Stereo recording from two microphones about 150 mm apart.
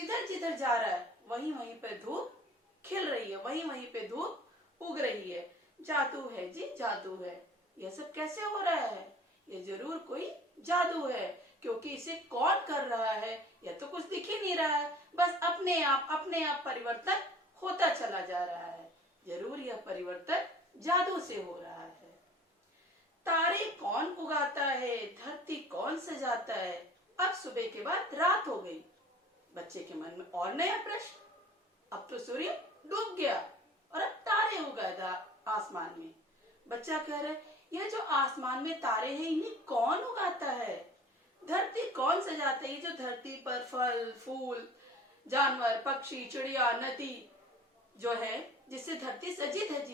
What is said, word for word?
जिधर जिधर जा रहा है वहीं वहीं पे धूप खिल रही है, वहीं वहीं पे धूप उग रही है। जादू है जी, जादू है। यह सब कैसे हो रहा है? ये जरूर कोई जादू है, क्योंकि इसे कौन कर रहा है? यह तो कुछ दिख ही नहीं रहा है, बस अपने आप अपने आप परिवर्तन होता चला जा रहा है। जरूर यह परिवर्तन जादू से हो रहा है। तारे कौन उगाता है, धरती कौन सजाता है? अब सुबह के बाद रात हो गई। बच्चे के मन में और नया प्रश्न। अब तो सूर्य डूब गया और अब तारे उगाए आसमान में। बच्चा कह रहा है, यह जो आसमान में तारे हैं इन्हें कौन उगाता है? धरती कौन सजाता है? ये जो धरती पर फल फूल, जानवर, पक्षी, चिड़िया, नदी जो है जिससे धरती सजी धजी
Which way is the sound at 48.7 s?
20° right (ahead or behind).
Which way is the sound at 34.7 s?
20° right (ahead or behind).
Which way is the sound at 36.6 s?
15° right (ahead or behind).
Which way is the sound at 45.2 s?
15° right (ahead or behind).